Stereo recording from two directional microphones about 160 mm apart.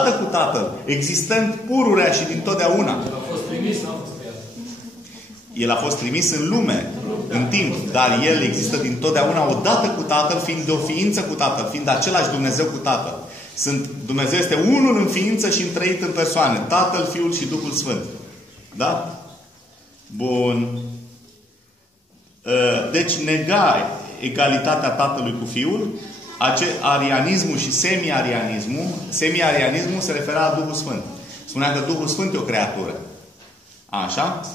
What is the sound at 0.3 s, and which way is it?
A man's voice, 15° left (ahead or behind).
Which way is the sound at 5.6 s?
15° left (ahead or behind).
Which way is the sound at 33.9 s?
10° left (ahead or behind).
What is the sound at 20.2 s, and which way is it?
A man's voice, 10° left (ahead or behind).